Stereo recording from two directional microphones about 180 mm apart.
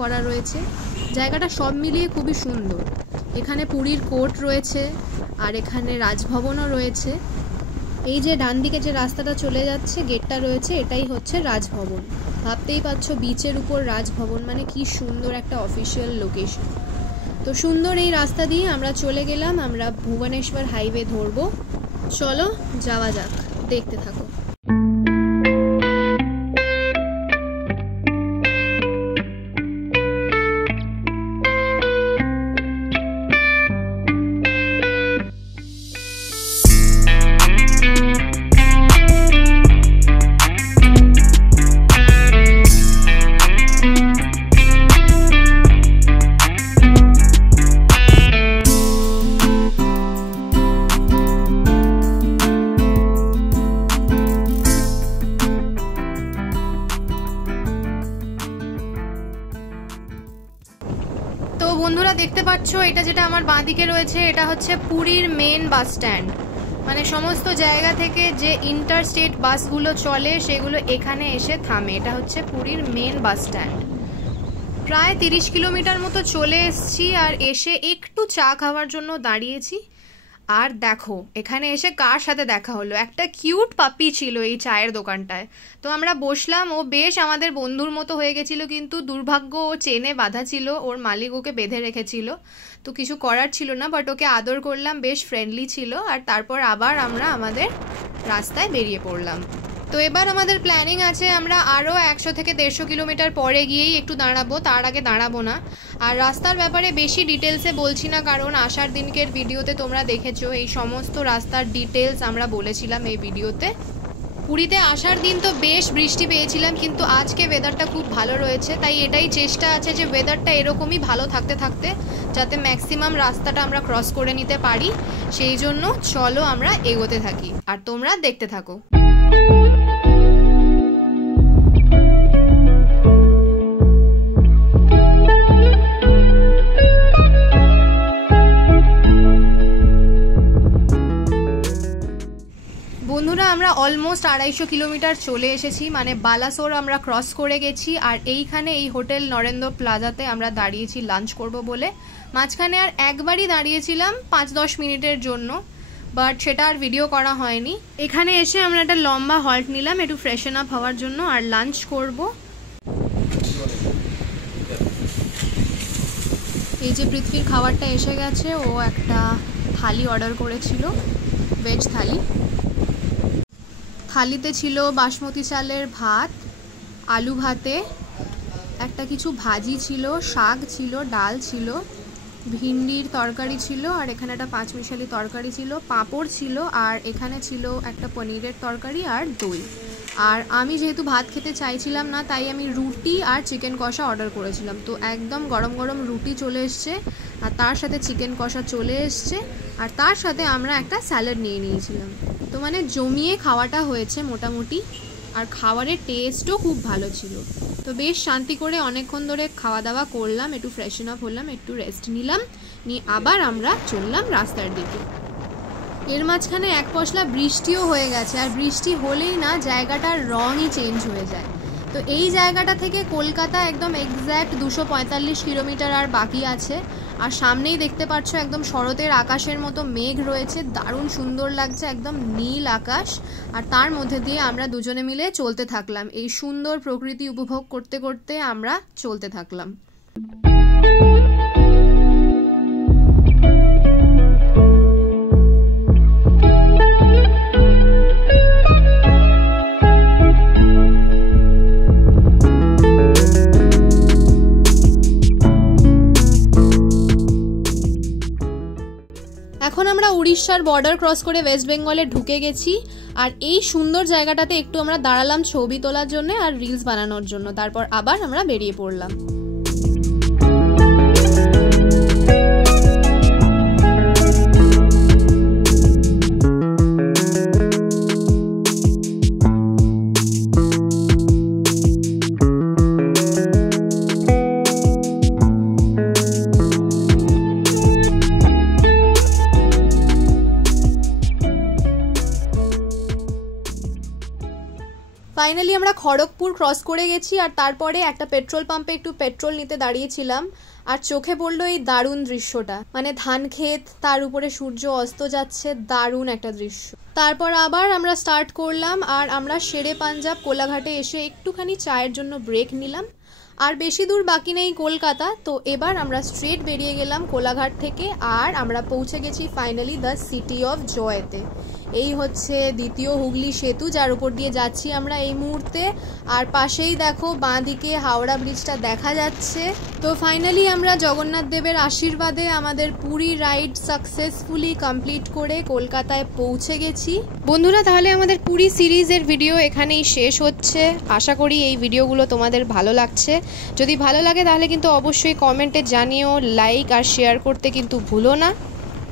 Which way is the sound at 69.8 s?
15° left (ahead or behind).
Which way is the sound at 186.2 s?
15° left (ahead or behind).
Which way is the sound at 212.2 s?
30° left (ahead or behind).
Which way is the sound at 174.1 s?
25° left (ahead or behind).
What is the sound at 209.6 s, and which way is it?
Speech, 25° left (ahead or behind).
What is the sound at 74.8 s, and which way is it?
A woman's voice, 15° left (ahead or behind).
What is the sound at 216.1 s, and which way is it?
Speech, 25° left (ahead or behind).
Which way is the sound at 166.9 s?
25° left (ahead or behind).